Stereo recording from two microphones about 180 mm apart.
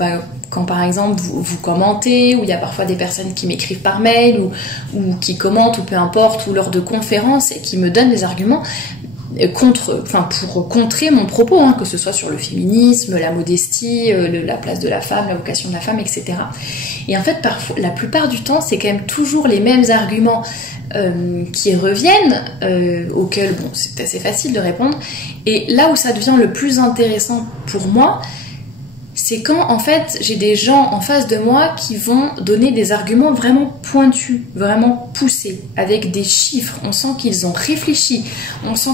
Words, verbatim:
Quand par exemple vous, vous commentez, ou il y a parfois des personnes qui m'écrivent par mail, ou, ou qui commentent, ou peu importe, ou lors de conférences, et qui me donnent des arguments contre, enfin pour contrer mon propos, hein, que ce soit sur le féminisme, la modestie, le, la place de la femme, la vocation de la femme, et cetera. Et en fait, parfois, la plupart du temps, c'est quand même toujours les mêmes arguments euh, qui reviennent, euh, auxquels, bon, c'est assez facile de répondre. Et là où ça devient le plus intéressant pour moi, c'est quand, en fait, j'ai des gens en face de moi qui vont donner des arguments vraiment pointus, vraiment poussés, avec des chiffres. On sent qu'ils ont réfléchi, on sent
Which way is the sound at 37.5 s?
55° left (ahead or behind).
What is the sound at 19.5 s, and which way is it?
A woman's voice, 50° left (ahead or behind).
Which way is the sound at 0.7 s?
55° left (ahead or behind).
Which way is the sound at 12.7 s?
50° left (ahead or behind).